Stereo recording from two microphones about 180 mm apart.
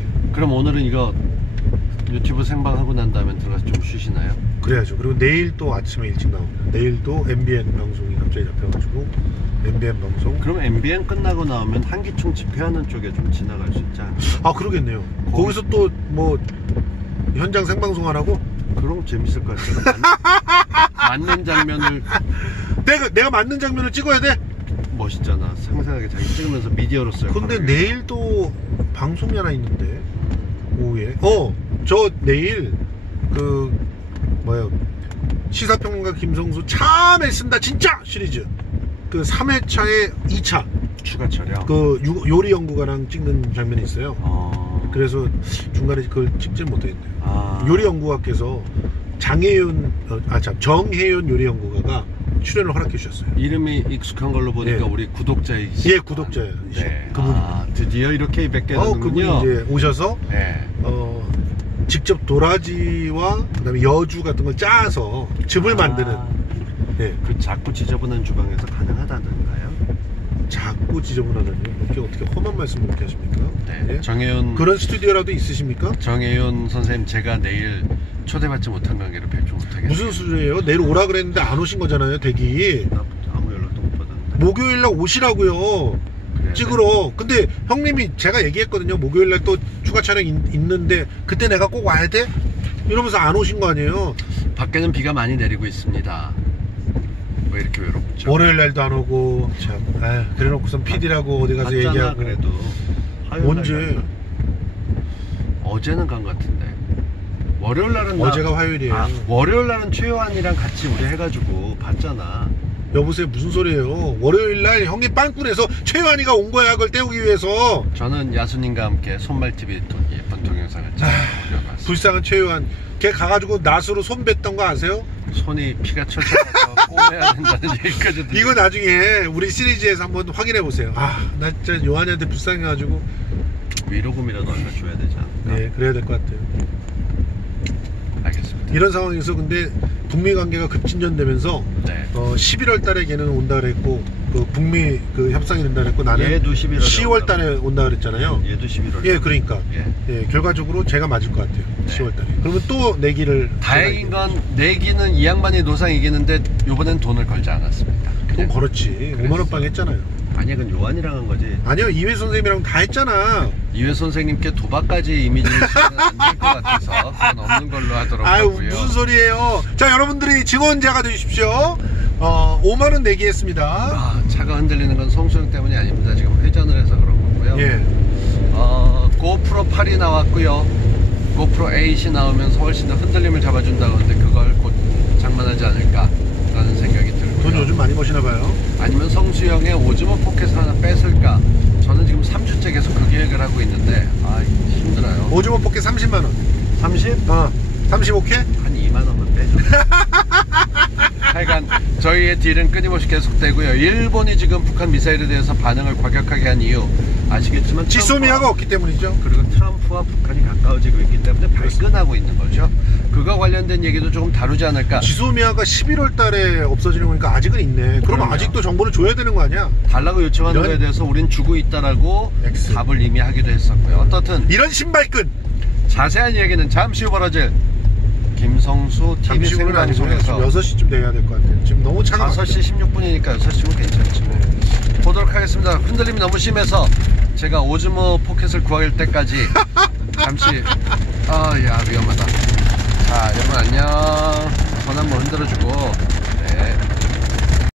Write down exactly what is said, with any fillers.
그럼 오늘은 이거 유튜브 생방하고 난 다음에 들어가서 좀 쉬시나요? 그래야죠. 그리고 내일 또 아침에 일찍 나옵니다. 내일도 엠비엔 방송이 갑자기 잡혀가지고 엠비엔 방송. 그럼 엠비엔 끝나고 나오면 한기총 집회하는 쪽에 좀 지나갈 수 있지 않을까? 아 그러겠네요. 거기... 거기서 또 뭐 현장 생방송 하라고? 그럼 재밌을 것 같아요. 맞는, 맞는 장면을 내가, 내가 맞는 장면을 찍어야 돼? 멋있잖아. 상상하게 자기 찍으면서 미디어로서요. 근데 내일 또 방송이 하나 있는데 오후에 어! 저 내일 그 뭐야 시사평론가 김성수 참 애쓴다 진짜 시리즈 그 삼 회차에 이 차 추가 촬영 그 요리 연구가랑 찍는 장면이 있어요. 어... 그래서 중간에 그걸 찍지 못했네요. 아... 요리 연구가께서 장혜윤 아 참 정혜윤 요리 연구가가 출연을 허락해 주셨어요. 이름이 익숙한 걸로 보니까 네. 우리 구독자이시. 예, 구독자예요. 네. 그분이 아, 드디어 이렇게 뵙게 되는군요. 어, 그분이 이제 오셔서 네. 어, 직접 도라지와 그다음에 여주 같은 걸 짜서 즙을 아, 만드는. 네. 그 작고 지저분한 주방에서 가능하다던가요? 작고 지저분하다니 이렇게 어떻게 험한 말씀을 이렇게 하십니까? 네. 네. 정혜윤 그런 스튜디오라도 있으십니까? 정혜윤 선생님 제가 내일 초대받지 못한 관계로 뵙지 못하겠어요. 무슨 소리예요? 내일 오라 그랬는데 안 오신 거잖아요. 대기 나 아무 연락도 못 받았는데 목요일날 오시라고요. 그래, 찍으러 네. 근데 형님이 제가 얘기했거든요. 목요일날 또 추가 촬영 있, 있는데 그때 내가 꼭 와야 돼? 이러면서 안 오신 거 아니에요. 밖에는 비가 많이 내리고 있습니다. 왜 이렇게 외롭죠? 월요일날도 안 오고 참 에휴, 그래놓고선 피디라고 어디 가서 얘기하고 그래도 언제? 어제는 간 것 같은데 월요일날은 어제가 나... 화요일이에요. 아, 월요일날은 최요한이랑 같이 우리 해가지고 봤잖아. 여보세요 무슨 소리예요? 월요일날 형님 빵꾸내서 최요한이가 온 거야. 그걸 때우기 위해서. 저는 야수님과 함께 손말티비 예쁜 동영상을 찍어봤어요. 불쌍한 최요한 걔 가가지고 낫으로 손 뱉던 거 아세요? 손이 피가 철철해서 꼬매야 된다는 얘기까지 듣고. 이거 나중에 우리 시리즈에서 한번 확인해 보세요. 아 나 진짜 요한이한테 불쌍해가지고 위로금이라도 얼마 줘야 되지 않을까? 네 그래야 될 것 같아요. 알겠습니다. 이런 상황에서 근데 북미 관계가 급진전되면서 네. 어, 십일월 달에 걔는 온다 그랬고 그 북미 그 협상이 된다 그랬고 나는 얘도 시월 달에 온다 그랬잖아요. 얘도 십일월. 예, 그러니까 예. 예, 결과적으로 제가 맞을 것 같아요. 네. 시월 달에. 그러면 또 내기를. 다행인 건 내기는 이 양반이 노상 이기는데 요번엔 돈을 걸지 않았습니다. 돈 걸었지. 오만 원 빵 했잖아요. 아니야, 그건 요한이랑 한 거지. 아니요, 이회 선생님이랑 다 했잖아. 이회 선생님께 도박까지 이미지를 쓰면 안 될 것 같아서 그건 없는 걸로 하도록 아유, 하고요. 무슨 소리예요. 자, 여러분들이 증언자가 되십시오. 어, 오만 원 내기했습니다. 아, 차가 흔들리는 건 성수형 때문이 아닙니다. 지금 회전을 해서 그런 거고요. 예. 어, 고프로 팔이 나왔고요. 고프로 에잇이 나오면서 훨씬 더 흔들림을 잡아준다고 하는데 그걸 곧 장만하지 않을까 라는 생각이 들고요. 돈 요즘 많이 버시나 봐요. 아니면 성수형의 오즈모 포켓을 하나 뺏을까. 저는 지금 삼 주째 계속 그 계획을 하고 있는데 아 힘들어요. 오즈모 포켓 삼십만 원. 삼십? 어. 삼십오 캐? 한 이만 원만 빼줘. 하여간 저희의 딜은 끊임없이 계속되고요. 일본이 지금 북한 미사일에 대해서 반응을 과격하게 한 이유 아시겠지만 지소미아가 없기 때문이죠. 그리고 트럼프와 북한이 가까워지고 있기 때문에 발끈하고 있는 거죠. 그거 관련된 얘기도 조금 다루지 않을까. 지소미아가 십일월 달에 없어지는 거니까 아직은 있네. 그럼 그럼요. 아직도 정보를 줘야 되는 거 아니야? 달라고 요청하는 이런... 거에 대해서 우린 주고 있다라고 X. 답을 이미 하기도 했었고요. 어떻든 이런 신발끈 자세한 얘기는 잠시 후 벌어질 김성수 티비 생방송에서 여섯 시쯤 돼야 될 것 같아요. 지금 너무 차가 다섯 시 십육 분이니까 여섯 시면 괜찮죠. 네. 보도록 하겠습니다. 흔들림이 너무 심해서 제가 오즈모 포켓을 구할 때까지 잠시 아야 위험하다. 자 여러분 안녕. 손 한번 흔들어주고 네.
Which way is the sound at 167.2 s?
30° left (ahead or behind).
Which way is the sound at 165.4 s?
25° left (ahead or behind).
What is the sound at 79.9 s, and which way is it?
Speech, 20° left (ahead or behind).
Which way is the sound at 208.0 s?
15° left (ahead or behind).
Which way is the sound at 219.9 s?
5° right (ahead or behind).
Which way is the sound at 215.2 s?
25° left (ahead or behind).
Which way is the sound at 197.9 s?
25° left (ahead or behind).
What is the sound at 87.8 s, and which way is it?
Speech, 35° left (ahead or behind).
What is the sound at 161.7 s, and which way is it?
A man's voice, 25° left (ahead or behind).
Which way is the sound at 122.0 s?
25° left (ahead or behind).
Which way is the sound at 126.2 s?
25° left (ahead or behind).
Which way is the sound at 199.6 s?
30° left (ahead or behind).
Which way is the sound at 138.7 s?
25° left (ahead or behind).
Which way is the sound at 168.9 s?
30° left (ahead or behind).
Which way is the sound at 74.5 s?
35° left (ahead or behind).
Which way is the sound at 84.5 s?
30° left (ahead or behind).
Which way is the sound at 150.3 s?
30° left (ahead or behind).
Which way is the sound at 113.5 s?
20° left (ahead or behind).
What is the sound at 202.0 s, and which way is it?
Speech, 5° right (ahead or behind).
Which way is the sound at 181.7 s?
5° right (ahead or behind).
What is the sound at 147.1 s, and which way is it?
Speech, 20° left (ahead or behind).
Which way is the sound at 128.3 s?
20° left (ahead or behind).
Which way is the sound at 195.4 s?
25° left (ahead or behind).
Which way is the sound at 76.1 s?
5° right (ahead or behind).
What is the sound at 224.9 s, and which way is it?
Speech, 25° left (ahead or behind).